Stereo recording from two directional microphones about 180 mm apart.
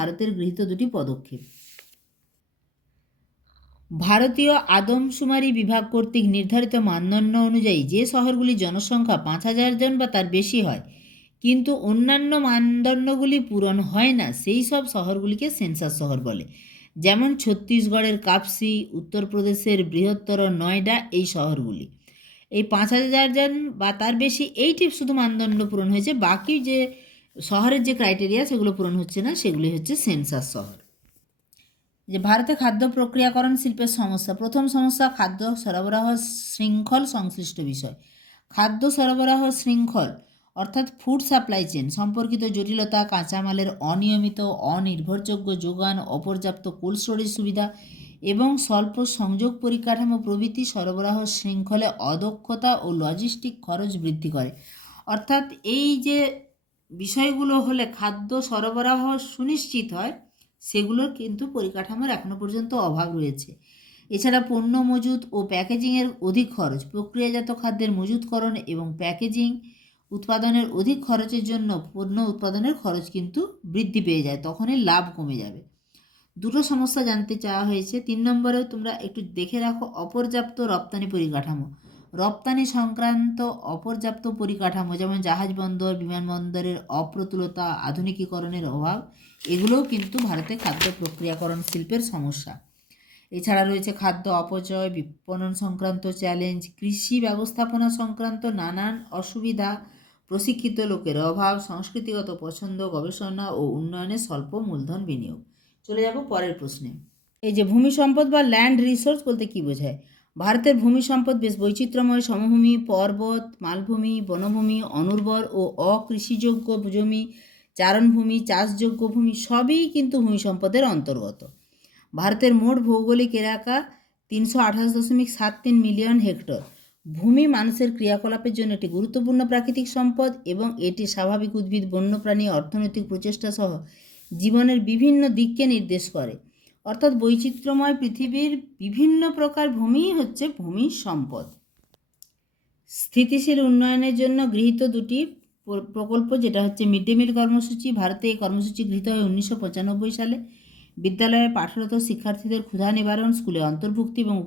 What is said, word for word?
ভারতের গৃহীত দুটি পদক্ষেপ। ভারতীয় আদমশুমারি বিভাগ কর্তৃক নির্ধারিত মানদণ্ড অনুযায়ী যে শহরগুলির জনসংখ্যা পাঁচ হাজার জন বা তার বেশি হয় কিন্তু অন্যান্য মানদণ্ডগুলি পূরণ হয় না, সেই সব শহরগুলিকে সেন্সাস শহর বলে। যেমন ছত্তিশগড়ের কাপসি, উত্তরপ্রদেশের বৃহত্তর নয়ডা, এই শহরগুলি। এই পাঁচ হাজার জন বা তার বেশি এইটি শুধু মানদণ্ড পূরণ হয়েছে, বাকি যে শহরের যে ক্রাইটেরিয়া সেগুলো পূরণ হচ্ছে না, সেগুলি হচ্ছে সেন্সাস শহর। যে ভারতে খাদ্য প্রক্রিয়াকরণ শিল্পের সমস্যা। প্রথম সমস্যা খাদ্য সরবরাহ শৃঙ্খল সংশ্লিষ্ট বিষয়। খাদ্য সরবরাহ শৃঙ্খল অর্থাৎ ফুড সাপ্লাই চেন সম্পর্কিত জটিলতা, কাঁচামালের অনিয়মিত অনির্ভরযোগ্য যোগান, অপর্যাপ্ত কোল্ড স্টোরেজ সুবিধা এবং স্বল্প সংযোগ পরিকাঠামো প্রভৃতি সরবরাহ শৃঙ্খলে অদক্ষতা ও লজিস্টিক খরচ বৃদ্ধি করে। অর্থাৎ এই যে বিষয়গুলো হলে খাদ্য সরবরাহ সুনিশ্চিত হয়, সেগুলোর কিন্তু পরিকাঠামোর এখনও পর্যন্ত অভাব রয়েছে। এছাড়া পণ্য মজুত ও প্যাকেজিংয়ের অধিক খরচ, প্রক্রিয়াজাত খাদ্যের মজুতকরণ এবং প্যাকেজিং উৎপাদনের অধিক খরচের জন্য পণ্য উৎপাদনের খরচ কিন্তু বৃদ্ধি পেয়ে যায়, তখনই লাভ কমে যাবে। দুটো সমস্যা জানতে চাওয়া হয়েছে। তিন নম্বরেও তোমরা একটু দেখে রাখো, অপর্যাপ্ত রপ্তানি পরিকাঠামো। রপ্তানি সংক্রান্ত অপর্যাপ্ত পরিকাঠামো যেমন জাহাজ বন্দর, বিমানবন্দরের অপ্রতুলতা, আধুনিকীকরণের অভাব, এগুলোও কিন্তু ভারতে খাদ্য প্রক্রিয়াকরণ শিল্পের সমস্যা। এছাড়া রয়েছে খাদ্য অপচয়, বিপণন সংক্রান্ত চ্যালেঞ্জ, কৃষি ব্যবস্থাপনা সংক্রান্ত নানান অসুবিধা, প্রশিক্ষিত লোকের অভাব, সংস্কৃতিগত পছন্দ, গবেষণা ও উন্নয়নে স্বল্প মূলধন বিনিয়োগ। চলে যাব পরের প্রশ্নে। এই যে ভূমি সম্পদ বা ল্যান্ড রিসোর্স বলতে কী বোঝায়? ভারতের ভূমি সম্পদ বেশ বৈচিত্র্যময়। সমভূমি, পর্বত, মালভূমি, বনভূমি, অনুর্বর ও অকৃষিযোগ্য জমি, চারণভূমি, চাষযোগ্য ভূমি সবই কিন্তু ভূমি সম্পদের অন্তর্গত। ভারতের মোট ভৌগোলিক এলাকা তিনশো আঠাশ দশমিক সাত তিন মিলিয়ন হেক্টর। ভূমি মানুষের ক্রিয়াকলাপের জন্য একটি গুরুত্বপূর্ণ প্রাকৃতিক সম্পদ এবং এটি স্বাভাবিক উদ্ভিদ, বন্যপ্রাণী, অর্থনৈতিক প্রচেষ্টা সহ জীবনের বিভিন্ন দিককে নির্দেশ করে। অর্থাৎ বৈচিত্র্যময় পৃথিবীর বিভিন্ন প্রকার ভূমি হচ্ছে ভূমি সম্পদ। স্থিতিশীল উন্নয়নের জন্য গৃহীত দুটি প্রকল্প, যেটা হচ্ছে মিড ডে মিল কর্মসূচি। ভারতে এই কর্মসূচি গৃহীত হয় উনিশশো পঁচানব্বই সালে। বিদ্যালয়ে পাঠরত শিক্ষার্থীদের ক্ষুধা নিবারণ, স্কুলে অন্তর্ভুক্তি এবং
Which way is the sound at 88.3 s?
55° left (ahead or behind).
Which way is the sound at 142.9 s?
45° left (ahead or behind).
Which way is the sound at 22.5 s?
50° left (ahead or behind).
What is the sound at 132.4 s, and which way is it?
Speech, 50° left (ahead or behind).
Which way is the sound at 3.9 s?
50° left (ahead or behind).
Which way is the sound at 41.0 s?
50° left (ahead or behind).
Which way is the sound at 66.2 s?
50° left (ahead or behind).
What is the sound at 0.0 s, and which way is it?
Speech, 40° left (ahead or behind).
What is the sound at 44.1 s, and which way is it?
Speech, 60° left (ahead or behind).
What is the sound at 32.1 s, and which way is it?
Speech, 60° left (ahead or behind).